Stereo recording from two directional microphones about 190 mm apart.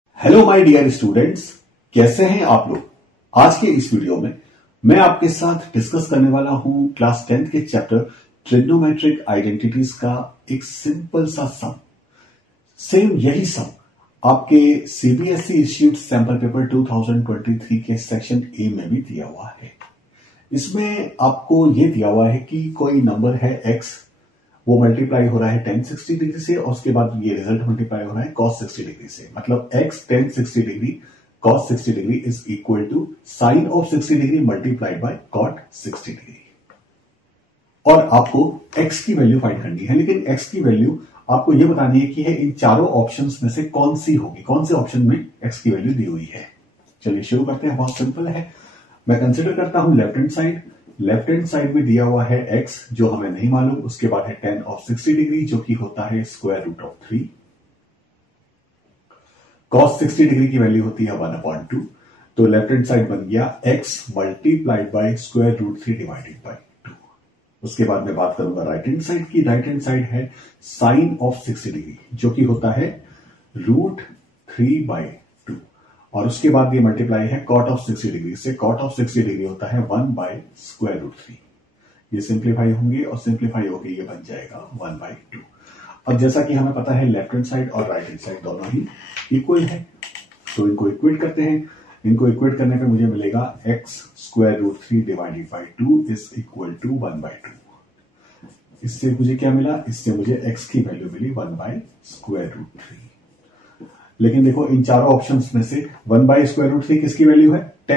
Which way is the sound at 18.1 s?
30° left (ahead or behind).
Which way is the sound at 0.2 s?
30° left (ahead or behind).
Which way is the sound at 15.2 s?
30° left (ahead or behind).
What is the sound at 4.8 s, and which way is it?
Speech, 30° left (ahead or behind).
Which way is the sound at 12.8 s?
30° left (ahead or behind).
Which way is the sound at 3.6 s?
30° left (ahead or behind).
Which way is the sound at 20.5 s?
30° left (ahead or behind).